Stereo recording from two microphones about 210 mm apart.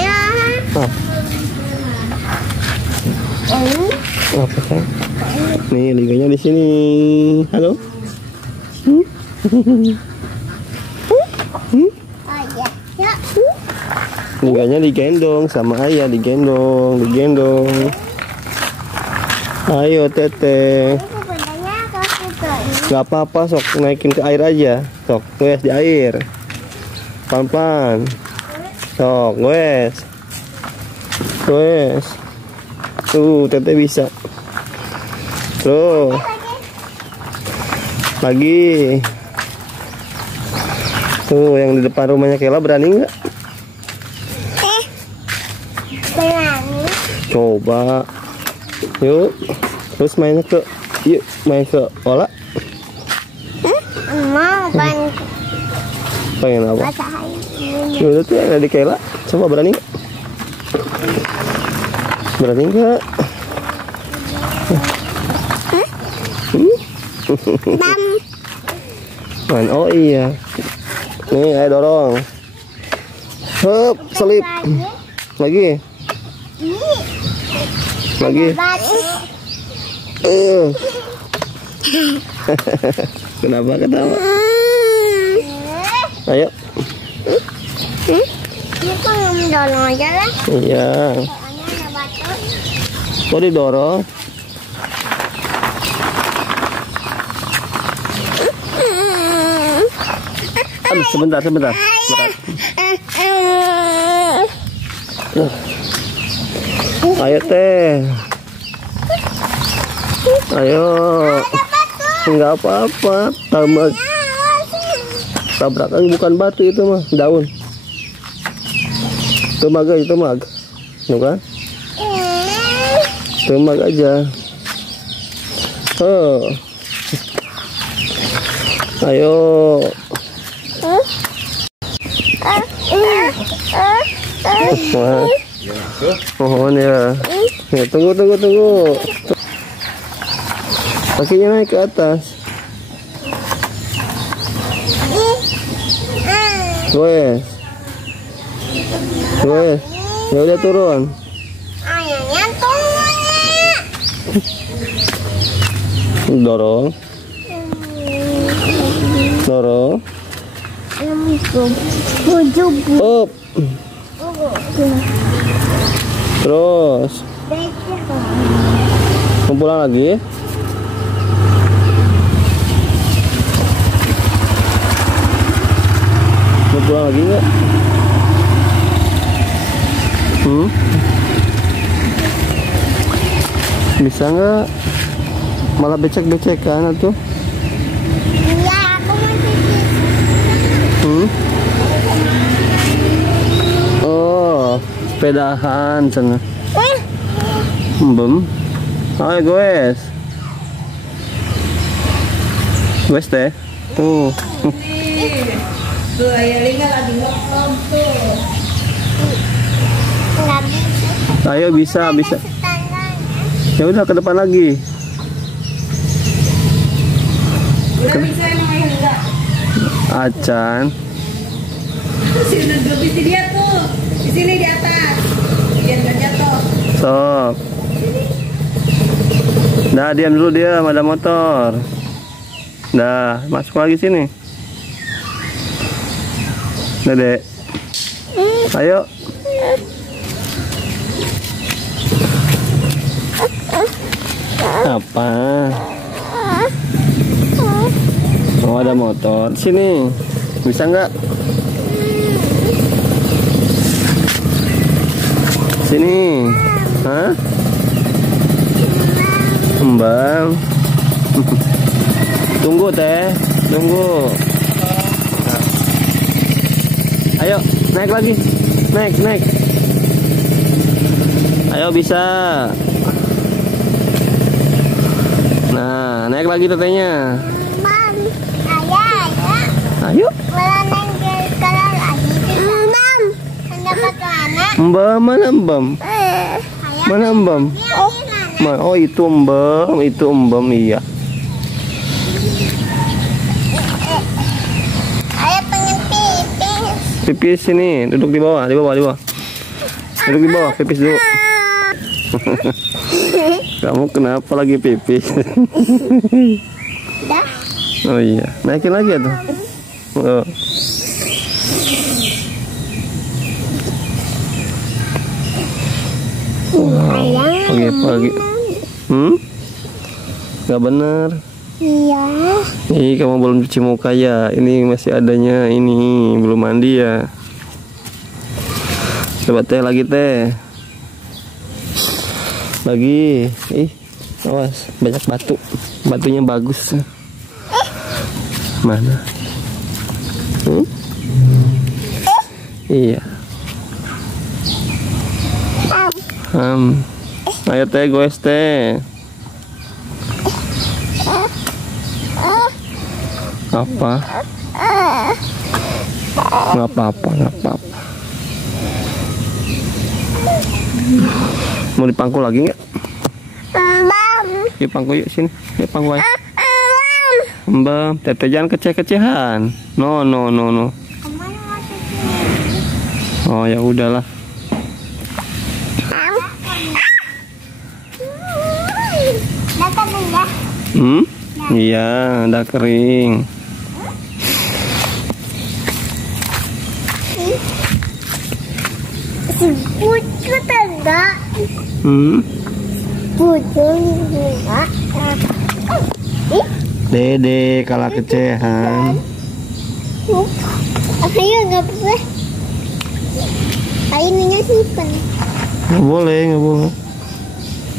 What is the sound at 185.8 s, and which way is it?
Speech, 20° left (ahead or behind).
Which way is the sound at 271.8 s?
20° left (ahead or behind).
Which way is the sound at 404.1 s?
15° left (ahead or behind).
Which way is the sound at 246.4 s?
Centre (ahead or behind).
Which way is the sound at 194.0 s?
25° left (ahead or behind).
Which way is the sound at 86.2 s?
15° left (ahead or behind).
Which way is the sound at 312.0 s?
35° right (ahead or behind).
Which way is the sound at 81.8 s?
40° left (ahead or behind).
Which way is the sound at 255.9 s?
15° left (ahead or behind).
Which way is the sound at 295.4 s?
Centre (ahead or behind).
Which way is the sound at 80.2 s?
20° left (ahead or behind).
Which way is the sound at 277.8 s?
50° right (ahead or behind).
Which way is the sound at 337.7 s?
Centre (ahead or behind).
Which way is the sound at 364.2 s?
30° left (ahead or behind).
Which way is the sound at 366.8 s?
25° left (ahead or behind).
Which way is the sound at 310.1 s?
5° right (ahead or behind).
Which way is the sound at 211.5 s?
15° left (ahead or behind).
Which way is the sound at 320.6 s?
25° right (ahead or behind).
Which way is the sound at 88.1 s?
40° left (ahead or behind).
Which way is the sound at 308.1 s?
5° right (ahead or behind).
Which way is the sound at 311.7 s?
35° right (ahead or behind).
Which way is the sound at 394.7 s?
10° left (ahead or behind).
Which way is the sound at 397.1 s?
Centre (ahead or behind).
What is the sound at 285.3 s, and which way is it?
Speech, 20° left (ahead or behind).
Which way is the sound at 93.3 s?
20° left (ahead or behind).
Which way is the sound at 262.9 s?
20° left (ahead or behind).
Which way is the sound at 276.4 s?
20° left (ahead or behind).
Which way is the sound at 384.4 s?
15° left (ahead or behind).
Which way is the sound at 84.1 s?
15° left (ahead or behind).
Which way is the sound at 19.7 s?
20° left (ahead or behind).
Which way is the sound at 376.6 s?
10° left (ahead or behind).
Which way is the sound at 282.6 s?
50° right (ahead or behind).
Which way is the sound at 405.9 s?
Centre (ahead or behind).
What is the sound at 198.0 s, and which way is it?
Speech, 15° left (ahead or behind).